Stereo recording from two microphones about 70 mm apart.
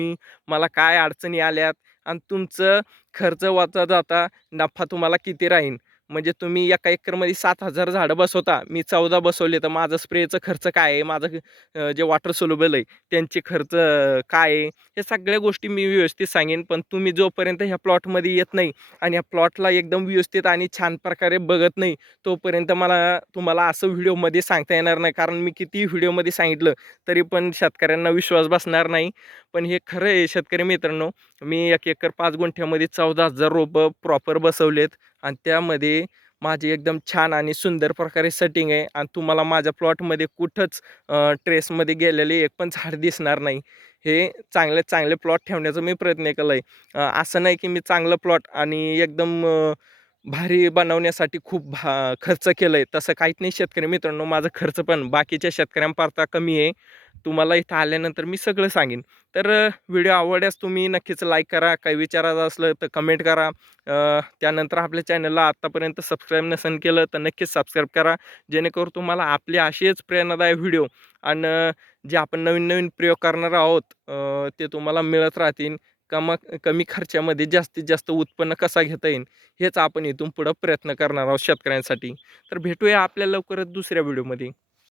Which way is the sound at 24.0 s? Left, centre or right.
Right.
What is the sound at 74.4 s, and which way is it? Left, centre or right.
Speech, right.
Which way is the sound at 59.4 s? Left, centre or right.
Centre.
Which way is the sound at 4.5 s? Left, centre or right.
Right.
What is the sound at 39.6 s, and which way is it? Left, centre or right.
Speech, right.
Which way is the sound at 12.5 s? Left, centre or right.
Right.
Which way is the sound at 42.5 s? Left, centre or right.
Right.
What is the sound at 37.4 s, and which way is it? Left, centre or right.
Speech, right.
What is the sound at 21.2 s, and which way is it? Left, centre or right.
A man's voice, right.